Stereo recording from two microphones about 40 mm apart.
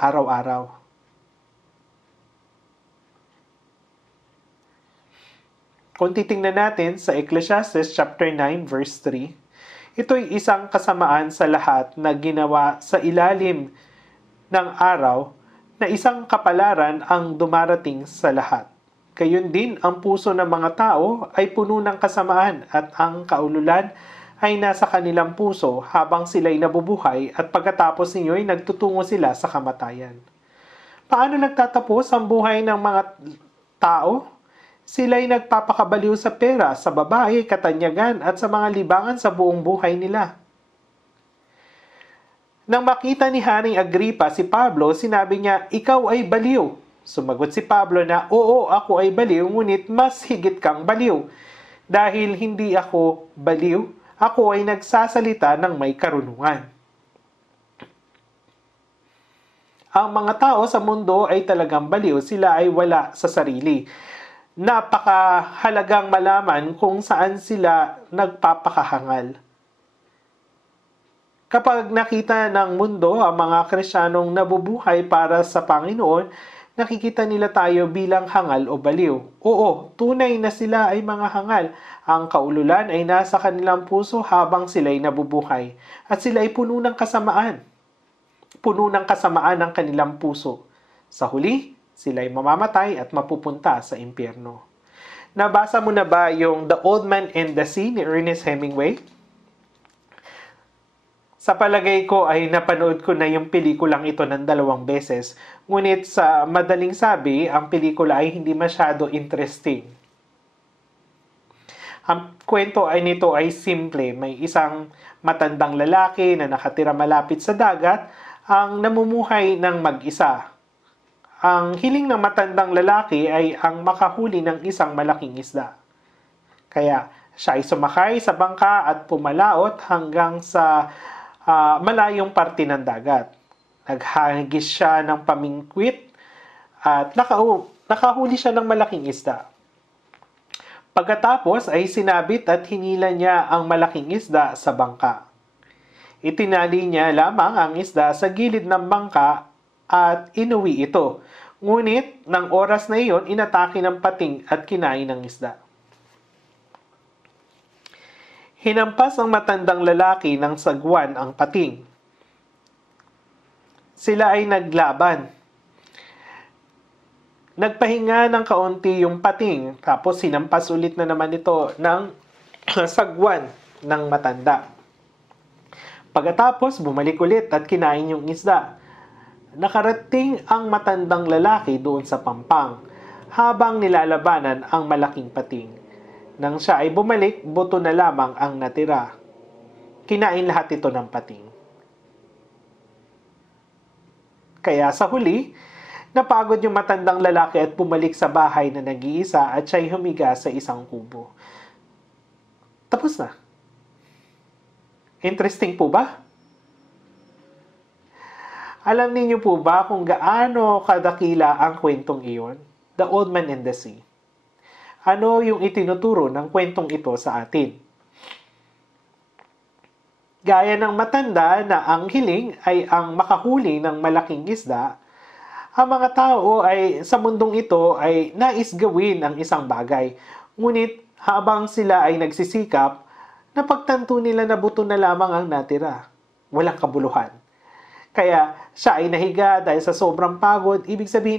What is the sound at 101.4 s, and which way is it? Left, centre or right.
Speech, right.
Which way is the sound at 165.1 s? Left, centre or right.
Centre.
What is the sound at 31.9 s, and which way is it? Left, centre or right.
Speech, centre.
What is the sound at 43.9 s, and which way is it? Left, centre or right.
Speech, right.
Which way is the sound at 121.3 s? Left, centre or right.
Right.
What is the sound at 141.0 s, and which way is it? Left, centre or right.
Speech, right.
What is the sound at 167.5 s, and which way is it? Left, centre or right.
A woman's voice, right.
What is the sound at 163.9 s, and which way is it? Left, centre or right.
Speech, centre.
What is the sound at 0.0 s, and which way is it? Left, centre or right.
Speech, centre.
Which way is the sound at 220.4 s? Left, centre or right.
Right.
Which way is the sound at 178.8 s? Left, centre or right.
Centre.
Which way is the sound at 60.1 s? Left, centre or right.
Centre.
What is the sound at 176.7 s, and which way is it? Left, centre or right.
A woman's voice, centre.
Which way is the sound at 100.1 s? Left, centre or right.
Centre.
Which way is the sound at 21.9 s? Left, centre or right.
Centre.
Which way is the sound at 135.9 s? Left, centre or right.
Centre.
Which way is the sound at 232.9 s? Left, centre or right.
Centre.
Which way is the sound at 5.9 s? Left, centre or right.
Centre.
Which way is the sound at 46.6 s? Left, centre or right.
Centre.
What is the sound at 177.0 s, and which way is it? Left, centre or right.
A man's voice, right.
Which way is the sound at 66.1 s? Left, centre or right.
Centre.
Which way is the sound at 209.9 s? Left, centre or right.
Centre.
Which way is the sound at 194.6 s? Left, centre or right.
Centre.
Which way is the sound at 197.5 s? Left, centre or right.
Centre.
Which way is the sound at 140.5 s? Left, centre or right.
Centre.